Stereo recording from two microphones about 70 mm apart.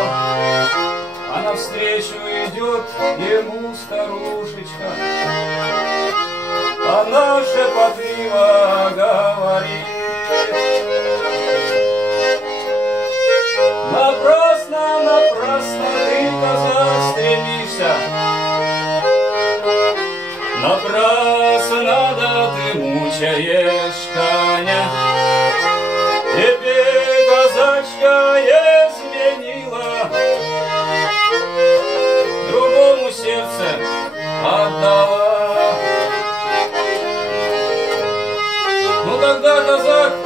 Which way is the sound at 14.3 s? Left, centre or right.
Left.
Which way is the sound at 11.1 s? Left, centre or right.
Centre.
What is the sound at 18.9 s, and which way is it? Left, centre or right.
Accordion, left.